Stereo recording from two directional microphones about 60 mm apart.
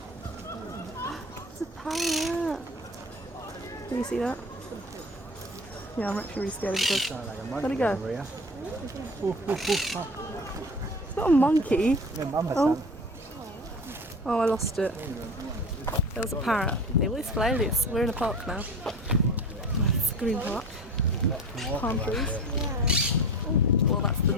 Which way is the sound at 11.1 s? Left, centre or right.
Left.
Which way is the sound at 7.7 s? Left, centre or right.
Left.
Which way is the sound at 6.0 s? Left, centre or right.
Left.